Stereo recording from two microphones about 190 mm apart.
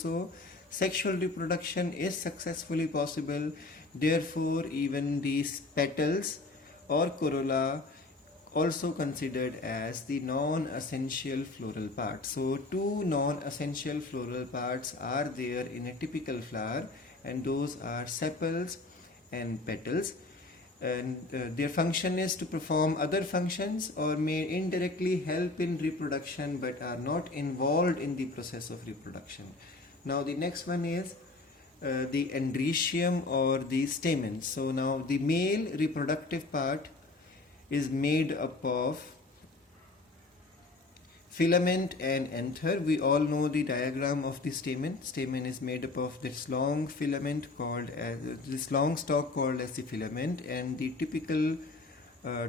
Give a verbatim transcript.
So sexual reproduction is successfully possible. Therefore, even these petals or corolla also considered as the non-essential floral parts. So two non-essential floral parts are there in a typical flower, and those are sepals and petals. And uh, their function is to perform other functions or may indirectly help in reproduction but are not involved in the process of reproduction. Now the next one is uh, the androecium or the stamen. So now the male reproductive part is made up of filament and anther. We all know the diagram of the stamen. Stamen is made up of this long filament called as this long stalk called as the filament, and the typical uh,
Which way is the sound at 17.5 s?
50° left (ahead or behind).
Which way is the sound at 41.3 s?
50° left (ahead or behind).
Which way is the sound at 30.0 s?
50° left (ahead or behind).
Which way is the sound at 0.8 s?
50° left (ahead or behind).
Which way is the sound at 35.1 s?
50° left (ahead or behind).